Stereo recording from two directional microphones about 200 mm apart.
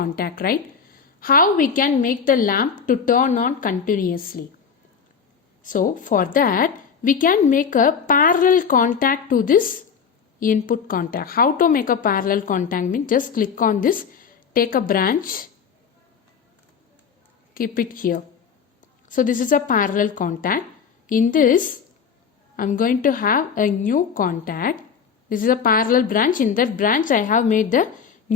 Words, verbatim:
contact, right? How we can make the lamp to turn on continuously? So for that, we can make a parallel contact to this input contact. How to make a parallel contact means just click on this, take a branch, keep it here. So this is a parallel contact. In this, I'm going to have a new contact. This is a parallel branch. In that branch, I have made the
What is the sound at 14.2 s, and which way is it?
A woman's voice, 45° left (ahead or behind).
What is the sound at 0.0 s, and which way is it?
A woman's voice, 45° left (ahead or behind).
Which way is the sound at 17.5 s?
45° left (ahead or behind).